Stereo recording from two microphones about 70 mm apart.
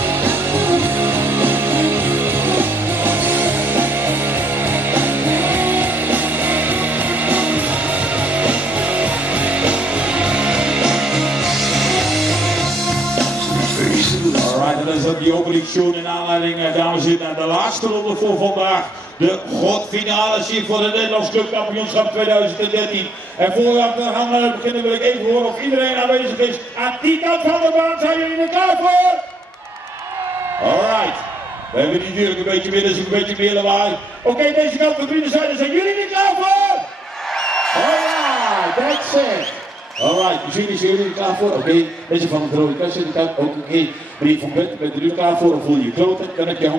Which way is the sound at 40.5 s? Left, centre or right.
Right.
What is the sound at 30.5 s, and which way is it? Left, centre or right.
A man's voice, right.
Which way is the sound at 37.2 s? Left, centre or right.
Centre.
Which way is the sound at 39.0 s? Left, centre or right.
Right.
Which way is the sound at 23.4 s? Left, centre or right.
Right.